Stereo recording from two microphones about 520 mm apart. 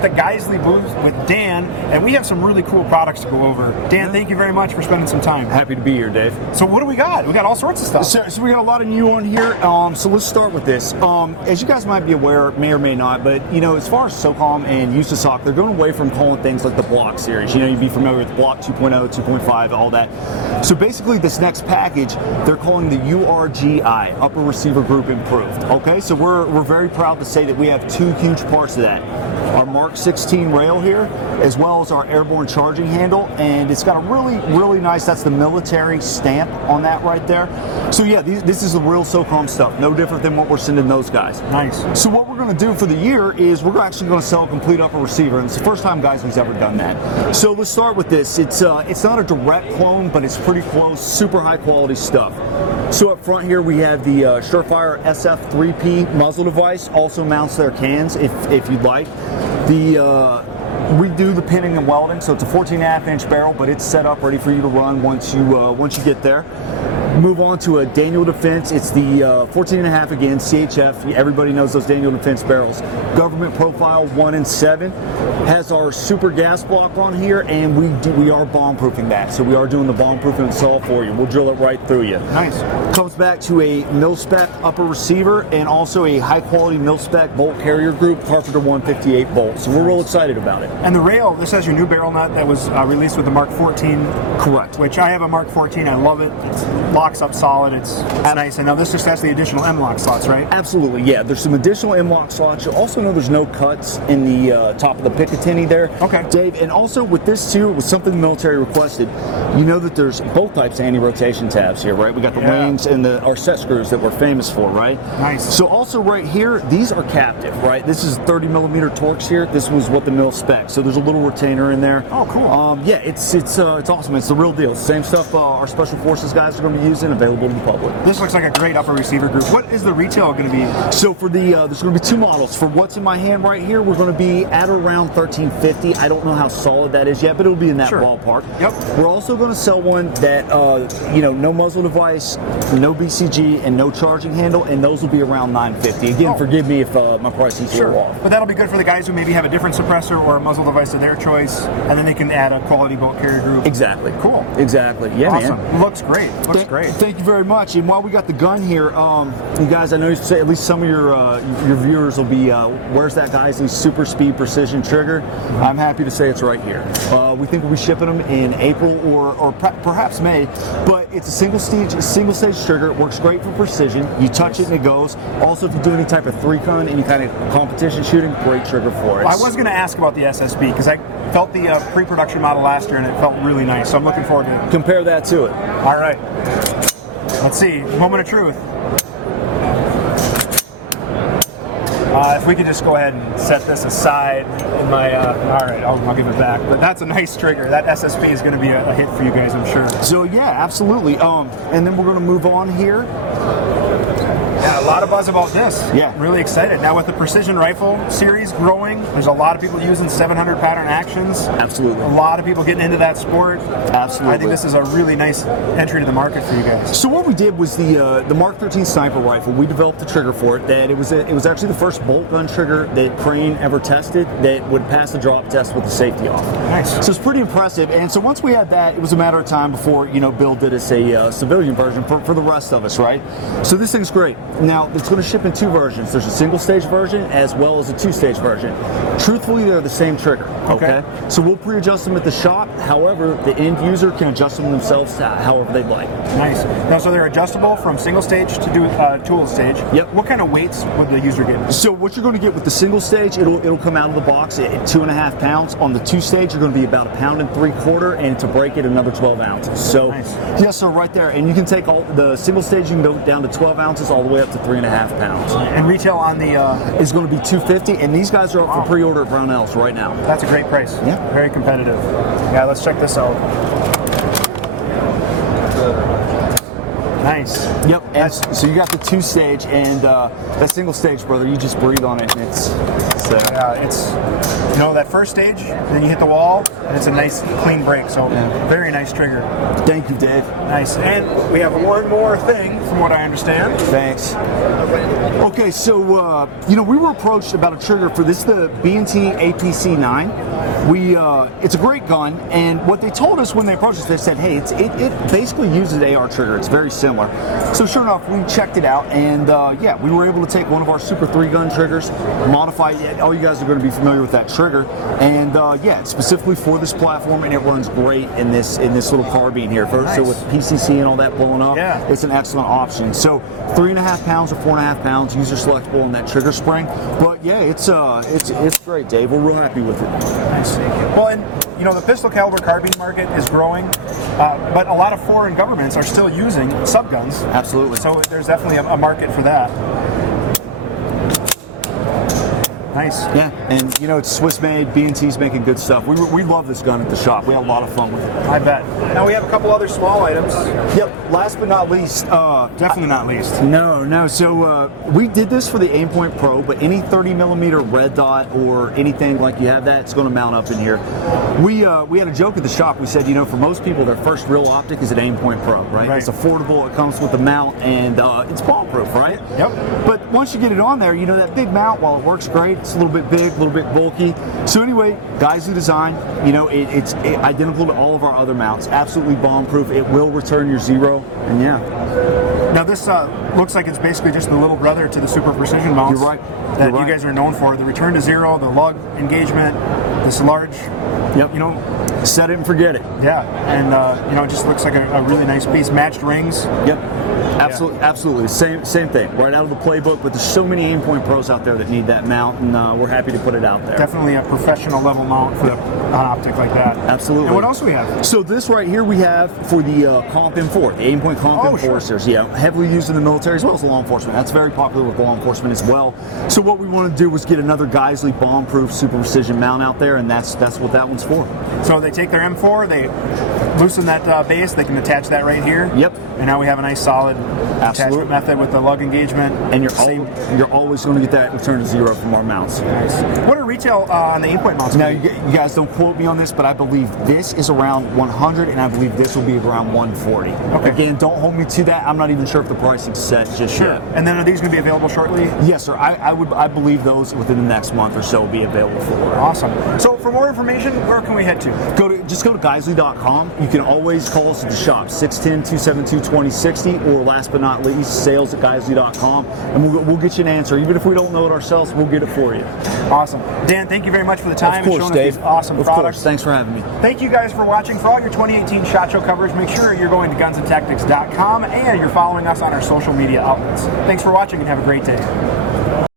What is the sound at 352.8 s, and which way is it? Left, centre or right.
Speech, left.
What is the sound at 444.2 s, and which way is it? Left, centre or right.
Speech, left.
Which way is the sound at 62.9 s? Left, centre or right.
Right.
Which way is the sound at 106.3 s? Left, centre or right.
Right.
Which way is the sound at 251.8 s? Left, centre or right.
Right.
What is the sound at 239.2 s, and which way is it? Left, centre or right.
Speech, right.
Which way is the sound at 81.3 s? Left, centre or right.
Right.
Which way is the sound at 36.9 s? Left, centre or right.
Right.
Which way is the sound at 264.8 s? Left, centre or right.
Right.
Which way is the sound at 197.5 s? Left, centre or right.
Left.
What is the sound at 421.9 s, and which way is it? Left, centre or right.
Speech, left.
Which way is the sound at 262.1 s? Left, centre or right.
Right.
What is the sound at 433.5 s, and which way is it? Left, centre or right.
Speech, left.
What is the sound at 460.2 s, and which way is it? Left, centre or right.
Speech, right.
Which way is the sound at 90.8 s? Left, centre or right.
Left.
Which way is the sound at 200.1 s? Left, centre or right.
Right.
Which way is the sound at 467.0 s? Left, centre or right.
Left.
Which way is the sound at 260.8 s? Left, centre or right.
Right.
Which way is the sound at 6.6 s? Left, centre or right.
Left.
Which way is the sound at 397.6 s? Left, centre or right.
Right.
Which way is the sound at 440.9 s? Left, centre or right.
Right.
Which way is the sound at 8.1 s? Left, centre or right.
Right.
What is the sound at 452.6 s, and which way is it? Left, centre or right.
Speech, right.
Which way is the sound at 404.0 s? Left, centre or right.
Left.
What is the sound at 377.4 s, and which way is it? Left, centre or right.
Speech, right.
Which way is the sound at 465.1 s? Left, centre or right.
Right.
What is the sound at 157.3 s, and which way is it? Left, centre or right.
Speech, right.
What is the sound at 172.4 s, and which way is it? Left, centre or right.
Speech, right.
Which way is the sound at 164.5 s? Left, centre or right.
Right.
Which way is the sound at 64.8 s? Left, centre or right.
Right.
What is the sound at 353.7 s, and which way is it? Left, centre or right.
A man's voice, right.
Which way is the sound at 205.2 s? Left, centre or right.
Left.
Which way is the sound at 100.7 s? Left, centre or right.
Right.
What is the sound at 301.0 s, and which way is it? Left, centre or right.
Speech, right.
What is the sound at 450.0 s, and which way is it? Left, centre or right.
Speech, left.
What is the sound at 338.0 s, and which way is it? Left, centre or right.
Speech, left.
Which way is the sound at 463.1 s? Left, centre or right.
Left.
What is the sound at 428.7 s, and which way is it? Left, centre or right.
Speech, left.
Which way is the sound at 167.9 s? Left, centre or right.
Right.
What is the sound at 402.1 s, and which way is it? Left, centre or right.
Speech, right.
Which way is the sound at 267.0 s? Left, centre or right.
Right.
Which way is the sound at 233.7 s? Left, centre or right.
Right.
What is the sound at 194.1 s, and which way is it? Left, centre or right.
Speech, left.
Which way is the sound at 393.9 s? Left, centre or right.
Left.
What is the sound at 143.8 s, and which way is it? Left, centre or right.
Speech, right.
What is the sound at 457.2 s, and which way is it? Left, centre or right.
Speech, right.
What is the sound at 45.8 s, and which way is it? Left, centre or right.
Speech, right.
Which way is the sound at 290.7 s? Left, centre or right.
Left.